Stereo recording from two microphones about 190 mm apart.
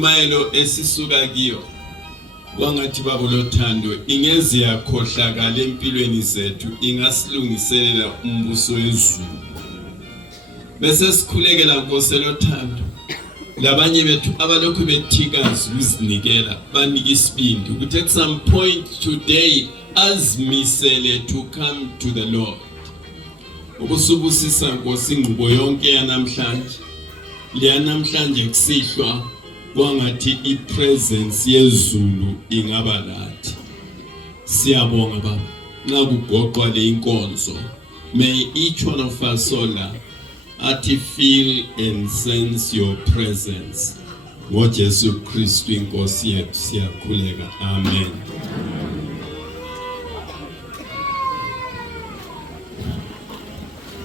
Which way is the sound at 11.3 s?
30° right (ahead or behind).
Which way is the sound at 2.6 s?
30° right (ahead or behind).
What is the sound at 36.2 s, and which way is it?
Speech, 30° right (ahead or behind).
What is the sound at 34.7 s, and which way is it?
Speech, 30° right (ahead or behind).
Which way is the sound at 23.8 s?
30° right (ahead or behind).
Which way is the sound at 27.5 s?
35° right (ahead or behind).